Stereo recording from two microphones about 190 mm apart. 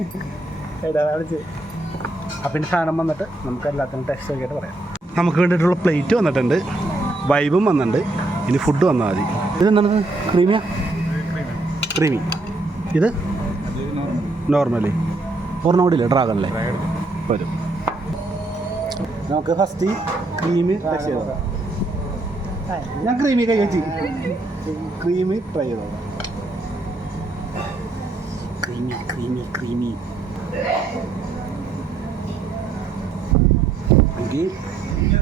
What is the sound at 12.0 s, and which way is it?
Speech, 15° right (ahead or behind).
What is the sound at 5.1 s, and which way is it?
A man's voice, centre (ahead or behind).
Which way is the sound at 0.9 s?
20° left (ahead or behind).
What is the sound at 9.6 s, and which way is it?
A man's voice, 30° right (ahead or behind).